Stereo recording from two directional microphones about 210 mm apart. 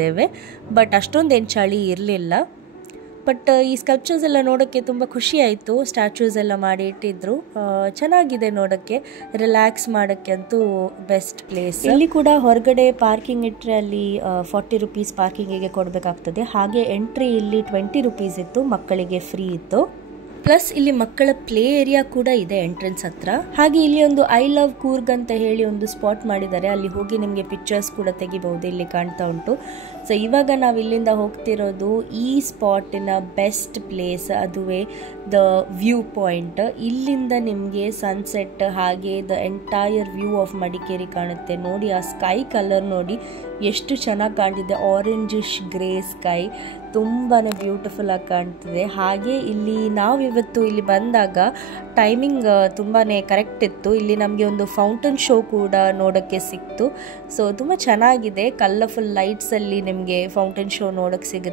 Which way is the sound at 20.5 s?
45° right (ahead or behind).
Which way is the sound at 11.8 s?
35° right (ahead or behind).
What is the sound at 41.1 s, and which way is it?
A woman's voice, 30° right (ahead or behind).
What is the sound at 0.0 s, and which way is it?
A woman's voice, 50° right (ahead or behind).